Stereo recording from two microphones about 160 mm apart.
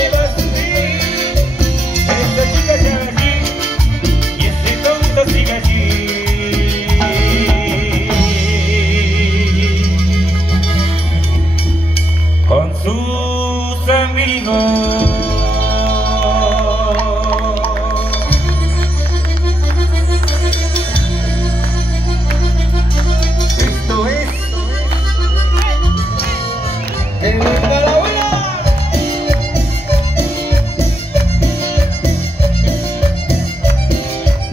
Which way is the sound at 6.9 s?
5° right (ahead or behind).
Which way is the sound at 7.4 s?
5° right (ahead or behind).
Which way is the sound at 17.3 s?
35° left (ahead or behind).